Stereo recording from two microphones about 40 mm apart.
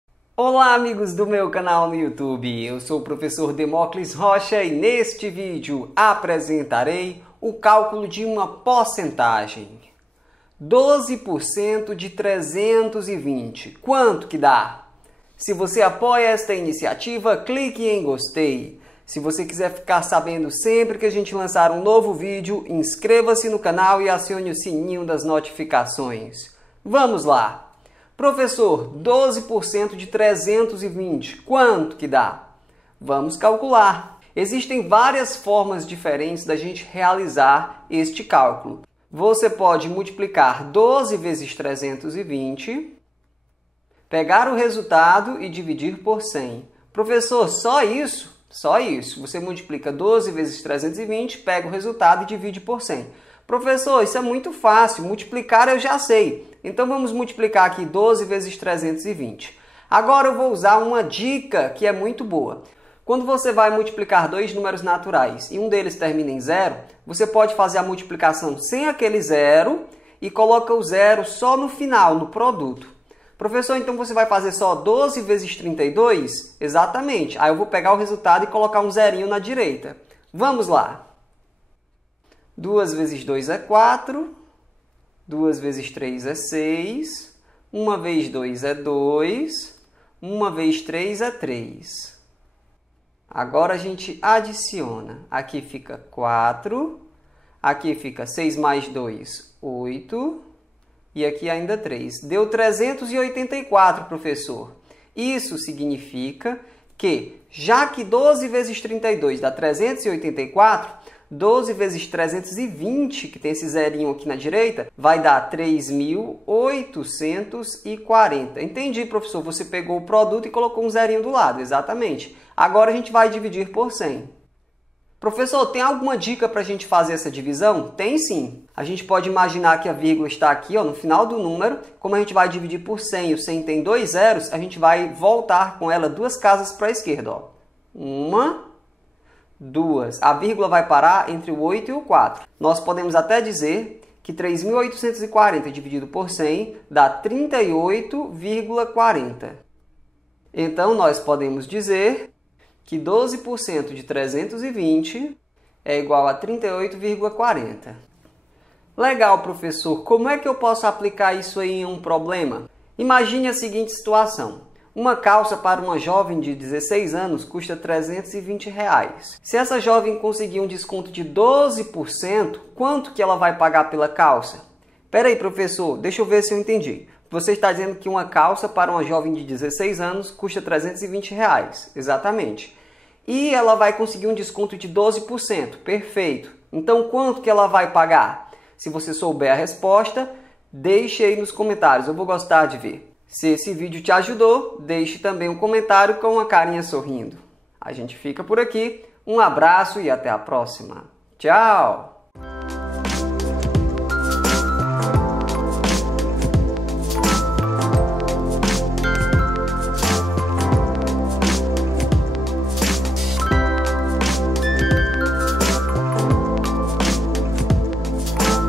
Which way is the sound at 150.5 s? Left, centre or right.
Left.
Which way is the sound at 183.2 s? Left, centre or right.
Left.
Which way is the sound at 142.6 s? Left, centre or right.
Left.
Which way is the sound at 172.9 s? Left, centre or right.
Centre.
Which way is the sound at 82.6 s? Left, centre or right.
Centre.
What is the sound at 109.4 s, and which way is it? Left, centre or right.
Speech, centre.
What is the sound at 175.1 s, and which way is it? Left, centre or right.
Speech, centre.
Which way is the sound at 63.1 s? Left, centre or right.
Centre.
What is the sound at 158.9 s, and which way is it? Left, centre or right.
A man's voice, left.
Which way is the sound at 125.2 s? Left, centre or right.
Centre.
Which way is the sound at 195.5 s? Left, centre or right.
Left.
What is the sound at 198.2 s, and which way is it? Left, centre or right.
Speech, centre.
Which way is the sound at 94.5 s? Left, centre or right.
Centre.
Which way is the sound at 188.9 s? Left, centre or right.
Left.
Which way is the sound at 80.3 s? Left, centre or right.
Centre.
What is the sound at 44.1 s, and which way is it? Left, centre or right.
Speech, centre.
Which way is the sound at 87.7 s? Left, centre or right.
Centre.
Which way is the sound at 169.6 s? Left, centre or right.
Centre.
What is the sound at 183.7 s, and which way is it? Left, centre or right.
Speech, centre.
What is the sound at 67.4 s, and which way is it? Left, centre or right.
Speech, centre.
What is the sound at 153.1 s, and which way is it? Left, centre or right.
A man's voice, centre.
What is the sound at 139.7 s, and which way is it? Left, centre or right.
Speech, centre.